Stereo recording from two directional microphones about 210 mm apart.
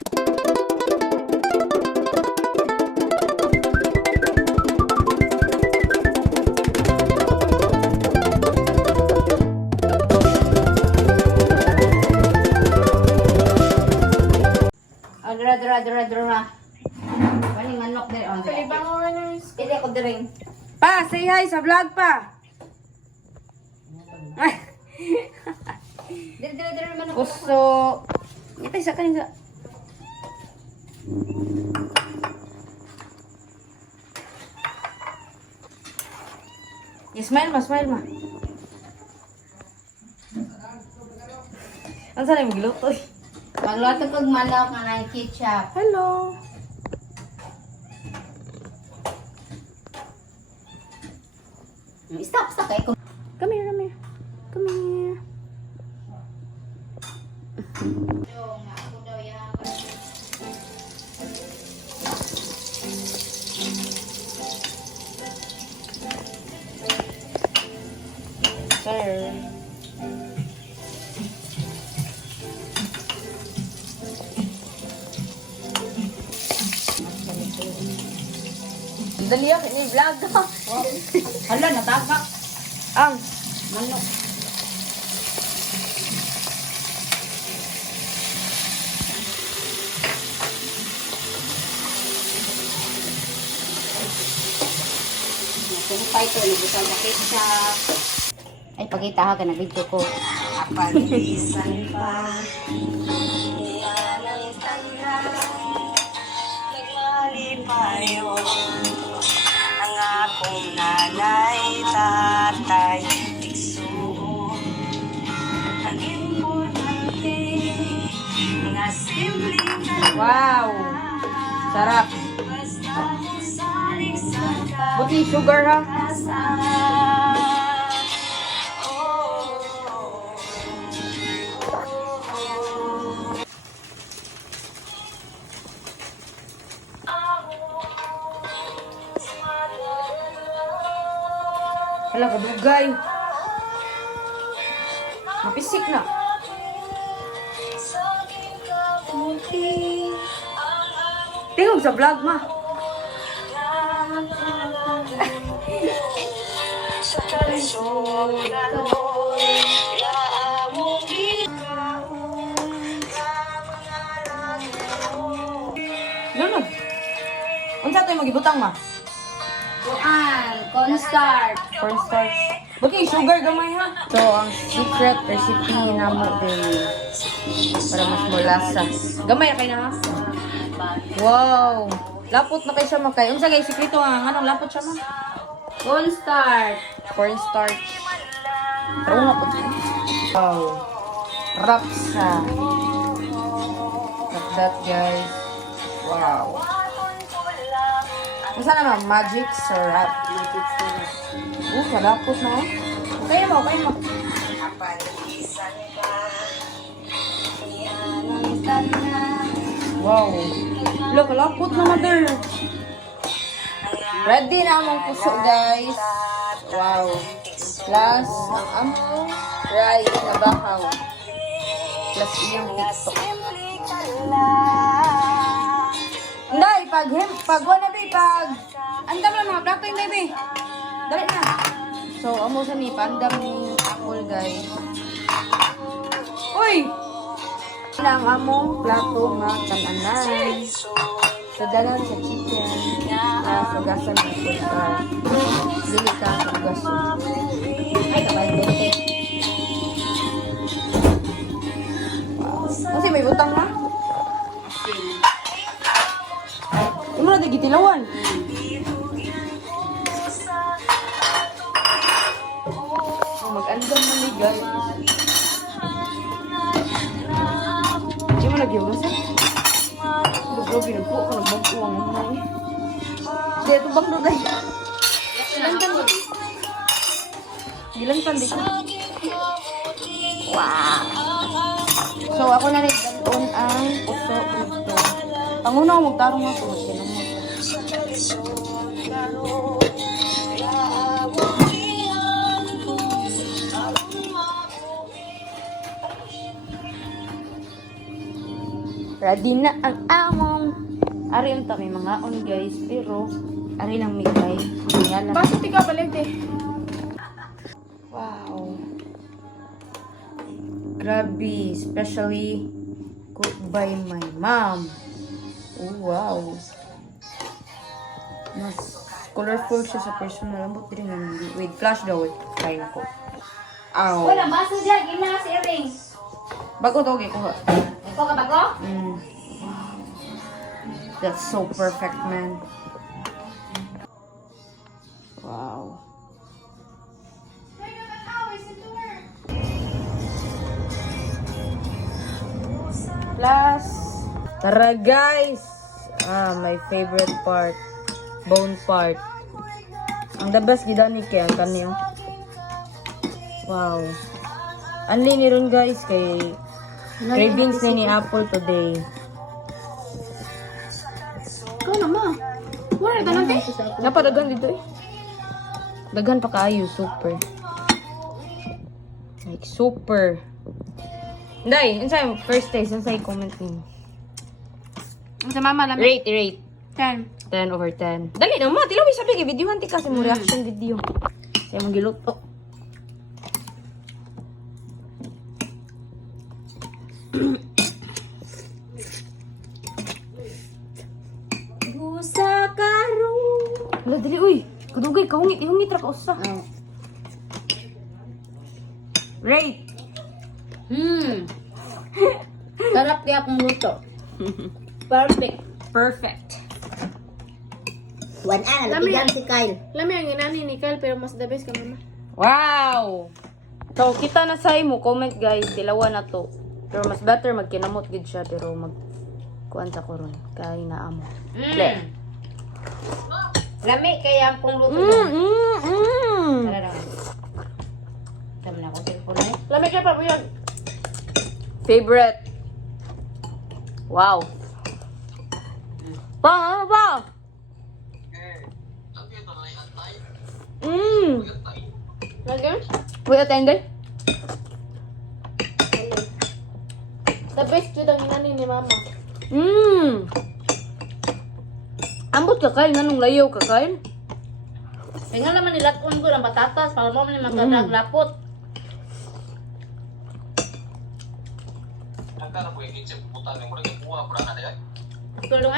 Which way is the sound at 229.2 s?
Centre (ahead or behind).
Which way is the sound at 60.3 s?
Centre (ahead or behind).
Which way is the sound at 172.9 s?
15° right (ahead or behind).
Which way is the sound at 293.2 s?
25° left (ahead or behind).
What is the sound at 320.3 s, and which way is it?
Speech, centre (ahead or behind).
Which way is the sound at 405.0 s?
10° right (ahead or behind).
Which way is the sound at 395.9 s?
10° right (ahead or behind).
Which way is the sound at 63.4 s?
Centre (ahead or behind).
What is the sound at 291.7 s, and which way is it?
Music, 30° left (ahead or behind).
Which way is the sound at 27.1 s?
Centre (ahead or behind).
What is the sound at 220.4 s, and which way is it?
Music, 15° right (ahead or behind).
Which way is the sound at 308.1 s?
Centre (ahead or behind).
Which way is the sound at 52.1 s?
Centre (ahead or behind).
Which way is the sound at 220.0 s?
Centre (ahead or behind).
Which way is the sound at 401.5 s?
10° right (ahead or behind).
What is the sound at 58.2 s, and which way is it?
Music, centre (ahead or behind).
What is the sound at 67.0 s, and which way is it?
Music, 30° right (ahead or behind).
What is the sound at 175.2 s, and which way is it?
Music, 30° left (ahead or behind).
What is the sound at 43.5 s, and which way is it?
A woman's voice, centre (ahead or behind).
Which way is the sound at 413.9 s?
10° left (ahead or behind).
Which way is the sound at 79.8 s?
20° right (ahead or behind).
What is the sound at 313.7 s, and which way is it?
Speech, 15° right (ahead or behind).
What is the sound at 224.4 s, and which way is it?
Music, centre (ahead or behind).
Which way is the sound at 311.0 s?
5° right (ahead or behind).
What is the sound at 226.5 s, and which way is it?
A woman's voice, 10° right (ahead or behind).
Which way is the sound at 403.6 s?
15° right (ahead or behind).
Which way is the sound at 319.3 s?
15° right (ahead or behind).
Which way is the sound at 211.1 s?
5° right (ahead or behind).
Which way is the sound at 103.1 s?
25° left (ahead or behind).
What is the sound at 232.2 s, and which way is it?
A woman's voice, centre (ahead or behind).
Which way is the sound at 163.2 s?
Centre (ahead or behind).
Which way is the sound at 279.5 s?
Centre (ahead or behind).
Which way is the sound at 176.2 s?
30° left (ahead or behind).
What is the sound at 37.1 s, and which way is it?
A woman's voice, centre (ahead or behind).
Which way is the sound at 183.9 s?
30° right (ahead or behind).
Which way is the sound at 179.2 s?
20° right (ahead or behind).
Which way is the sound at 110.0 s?
Centre (ahead or behind).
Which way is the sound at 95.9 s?
Centre (ahead or behind).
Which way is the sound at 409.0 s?
15° right (ahead or behind).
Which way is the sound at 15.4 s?
20° right (ahead or behind).